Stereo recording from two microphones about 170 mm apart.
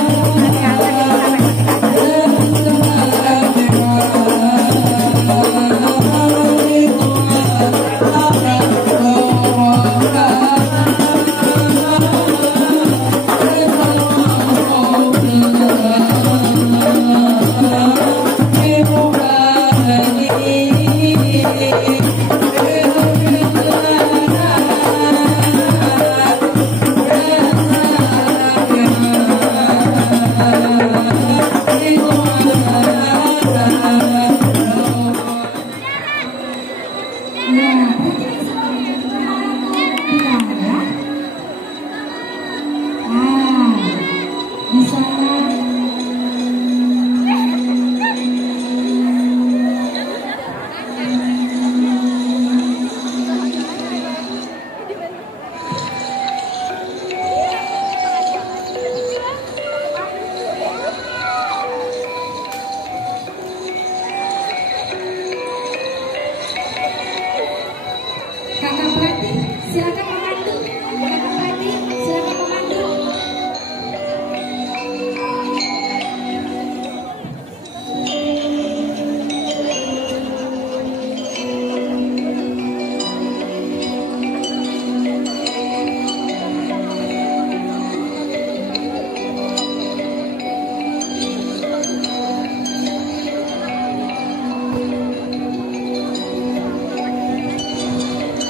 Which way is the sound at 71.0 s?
50° right (ahead or behind).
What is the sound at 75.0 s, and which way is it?
Music, centre (ahead or behind).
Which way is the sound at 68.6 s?
65° right (ahead or behind).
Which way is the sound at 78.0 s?
40° right (ahead or behind).